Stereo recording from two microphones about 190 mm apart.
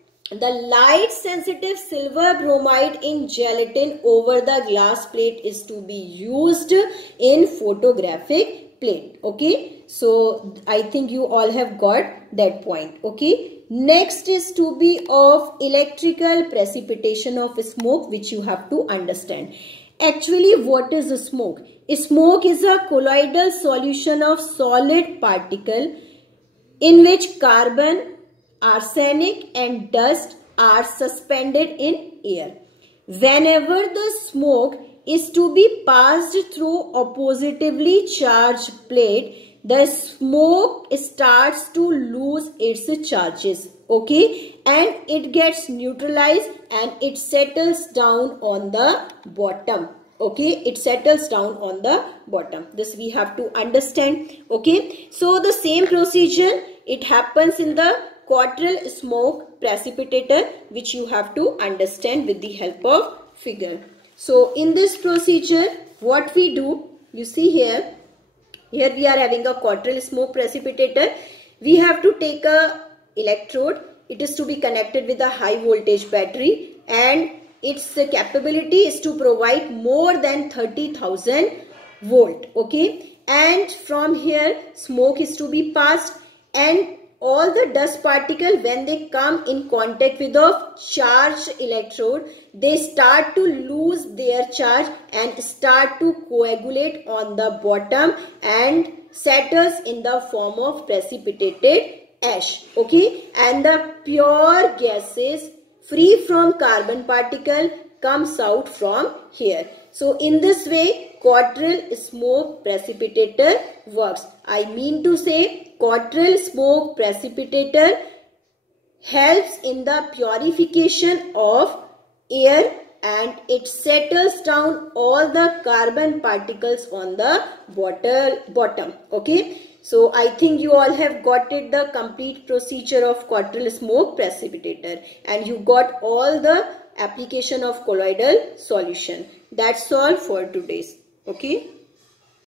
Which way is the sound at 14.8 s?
20° right (ahead or behind).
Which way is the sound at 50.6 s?
25° right (ahead or behind).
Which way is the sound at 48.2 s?
25° right (ahead or behind).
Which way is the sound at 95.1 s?
20° right (ahead or behind).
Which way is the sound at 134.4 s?
15° right (ahead or behind).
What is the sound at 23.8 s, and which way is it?
A woman's voice, 30° right (ahead or behind).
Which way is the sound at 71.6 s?
20° right (ahead or behind).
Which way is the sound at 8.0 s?
25° right (ahead or behind).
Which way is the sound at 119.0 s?
20° right (ahead or behind).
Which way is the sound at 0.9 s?
35° right (ahead or behind).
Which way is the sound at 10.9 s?
25° right (ahead or behind).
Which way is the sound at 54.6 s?
45° right (ahead or behind).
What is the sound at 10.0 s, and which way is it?
Speech, 60° right (ahead or behind).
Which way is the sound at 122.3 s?
20° right (ahead or behind).